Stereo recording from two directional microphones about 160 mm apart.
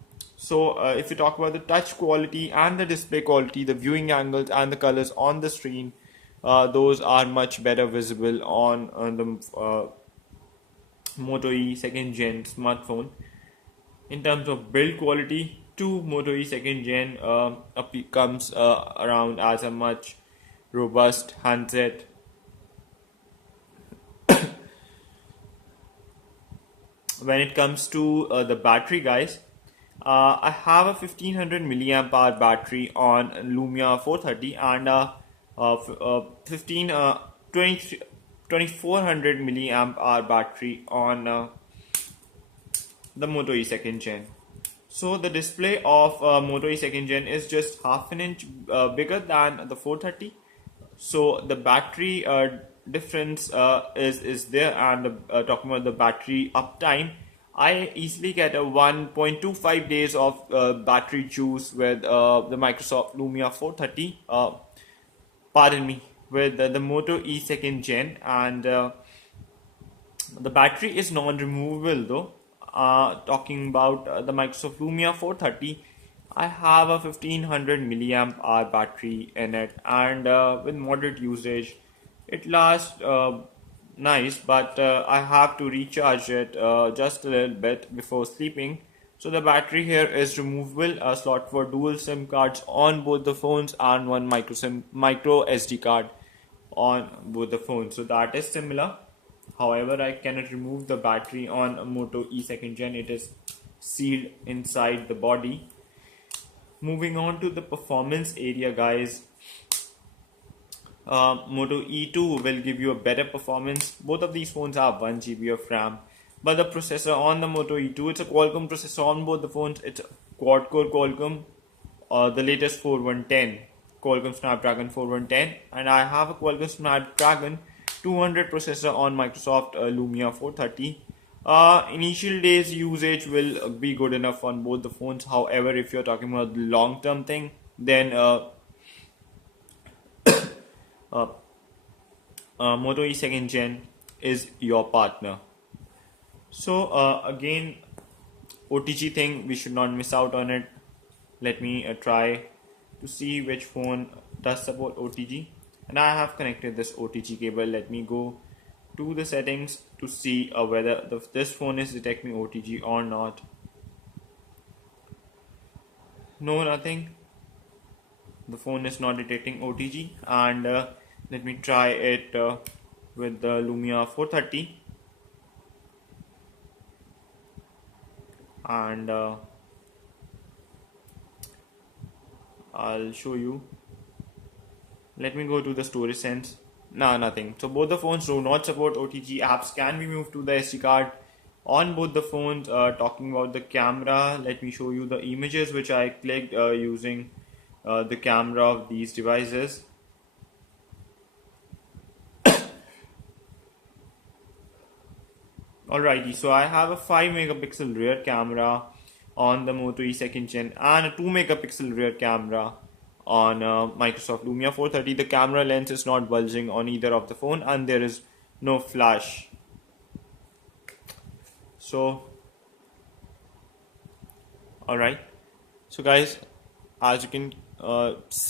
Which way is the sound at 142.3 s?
50° left (ahead or behind).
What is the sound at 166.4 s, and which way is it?
Speech, 55° left (ahead or behind).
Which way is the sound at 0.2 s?
55° left (ahead or behind).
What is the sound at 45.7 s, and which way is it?
Speech, 50° left (ahead or behind).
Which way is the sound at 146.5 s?
50° left (ahead or behind).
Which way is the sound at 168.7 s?
55° left (ahead or behind).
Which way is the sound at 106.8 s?
55° left (ahead or behind).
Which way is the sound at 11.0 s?
55° left (ahead or behind).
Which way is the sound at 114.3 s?
50° left (ahead or behind).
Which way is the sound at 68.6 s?
50° left (ahead or behind).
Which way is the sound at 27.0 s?
50° left (ahead or behind).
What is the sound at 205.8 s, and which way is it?
Speech, 50° left (ahead or behind).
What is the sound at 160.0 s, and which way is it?
Speech, 50° left (ahead or behind).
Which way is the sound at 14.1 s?
50° left (ahead or behind).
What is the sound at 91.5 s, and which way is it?
Speech, 55° left (ahead or behind).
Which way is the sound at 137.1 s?
50° left (ahead or behind).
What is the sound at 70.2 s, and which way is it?
Speech, 50° left (ahead or behind).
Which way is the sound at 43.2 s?
50° left (ahead or behind).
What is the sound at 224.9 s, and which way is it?
Speech, 50° left (ahead or behind).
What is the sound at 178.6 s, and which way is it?
Speech, 50° left (ahead or behind).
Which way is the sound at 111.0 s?
55° left (ahead or behind).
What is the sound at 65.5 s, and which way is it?
Speech, 50° left (ahead or behind).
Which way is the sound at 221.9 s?
50° left (ahead or behind).